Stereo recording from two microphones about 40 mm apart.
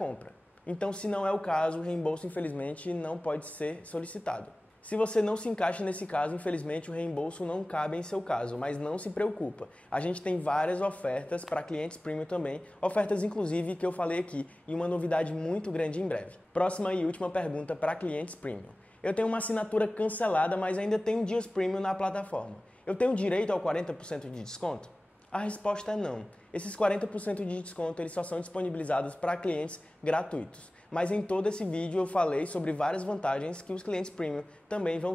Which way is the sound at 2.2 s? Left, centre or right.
Left.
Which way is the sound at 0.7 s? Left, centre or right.
Left.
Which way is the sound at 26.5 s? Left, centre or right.
Left.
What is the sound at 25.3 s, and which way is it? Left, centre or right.
Speech, left.